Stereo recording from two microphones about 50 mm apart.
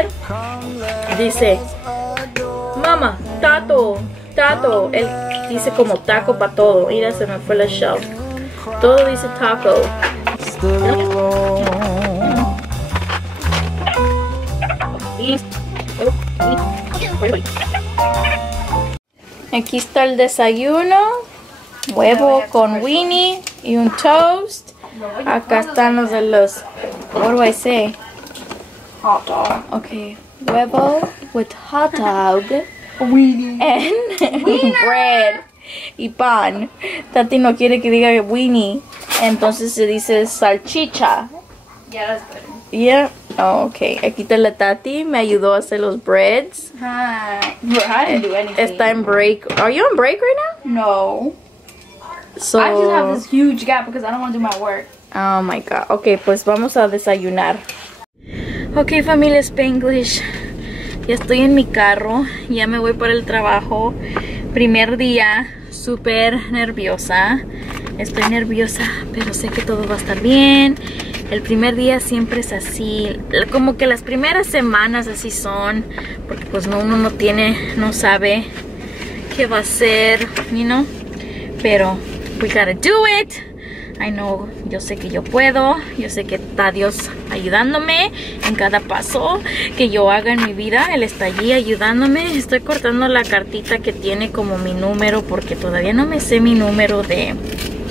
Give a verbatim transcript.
Dice, mamá, tato, tato. Él dice como taco para todo. Mira, se me fue la shelf. Todo dice taco. Aquí está el desayuno. Huevo con Winnie y un toast. Acá están los de los, what do I say? Hot dog. Okay. Huevo with hot dog. Winnie. And bread. Y pan. Tati no quiere que diga Winnie. Entonces se dice salchicha. Yeah, that's good. Yeah. Oh, okay. Aquí está la Tati. Me ayudó a hacer los breads. Hi. I didn't do anything. Está en break. Are you on break right now? No. So, I just have this huge gap because I don't want to do my work. Oh my god. Okay, pues vamos a desayunar. Ok, familia Spanglish. Ya estoy en mi carro. Ya me voy para el trabajo. Primer día. Súper nerviosa. Estoy nerviosa, pero sé que todo va a estar bien. El primer día siempre es así. Como que las primeras semanas así son. Porque pues no, uno no tiene, no sabe qué va a ser, you know. Pero we gotta do it. I know, yo sé que yo puedo. Yo sé que está Dios ayudándome en cada paso que yo haga en mi vida. Él está allí ayudándome. Estoy cortando la cartita que tiene como mi número porque todavía no me sé mi número de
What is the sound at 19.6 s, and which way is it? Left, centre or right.
Speech, centre.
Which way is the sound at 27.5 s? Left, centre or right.
Centre.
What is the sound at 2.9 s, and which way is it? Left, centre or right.
A woman's voice, centre.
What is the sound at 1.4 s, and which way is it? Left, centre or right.
A woman's voice, centre.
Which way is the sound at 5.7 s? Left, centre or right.
Centre.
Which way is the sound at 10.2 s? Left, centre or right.
Centre.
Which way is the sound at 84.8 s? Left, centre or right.
Centre.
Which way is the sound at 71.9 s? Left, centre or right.
Centre.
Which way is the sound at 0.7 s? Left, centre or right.
Centre.